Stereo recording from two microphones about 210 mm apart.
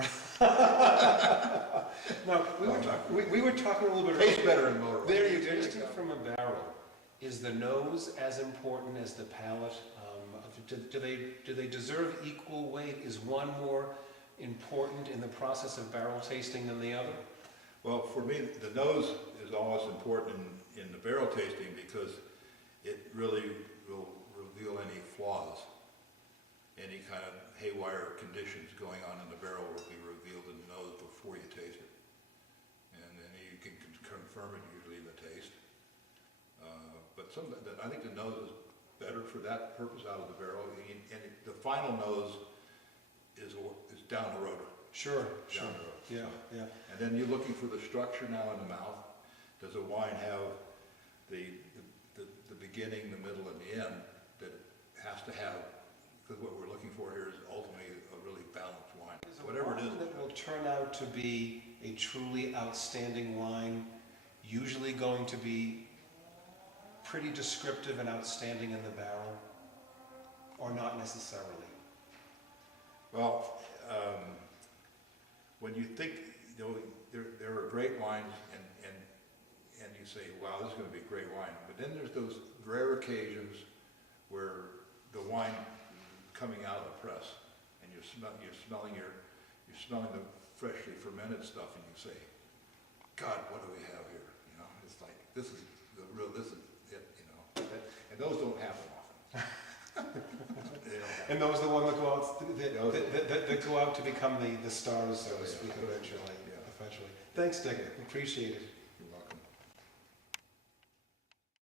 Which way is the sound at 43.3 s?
Centre (ahead or behind).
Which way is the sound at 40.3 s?
15° right (ahead or behind).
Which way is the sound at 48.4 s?
15° right (ahead or behind).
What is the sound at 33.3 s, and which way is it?
Music, centre (ahead or behind).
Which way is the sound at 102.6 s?
Centre (ahead or behind).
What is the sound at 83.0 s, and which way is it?
Speech, centre (ahead or behind).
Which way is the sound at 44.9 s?
Centre (ahead or behind).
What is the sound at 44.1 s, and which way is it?
A man's voice, centre (ahead or behind).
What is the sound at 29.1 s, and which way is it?
Speech, 5° right (ahead or behind).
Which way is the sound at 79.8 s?
Centre (ahead or behind).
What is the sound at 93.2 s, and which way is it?
A man's voice, centre (ahead or behind).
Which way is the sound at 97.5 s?
Centre (ahead or behind).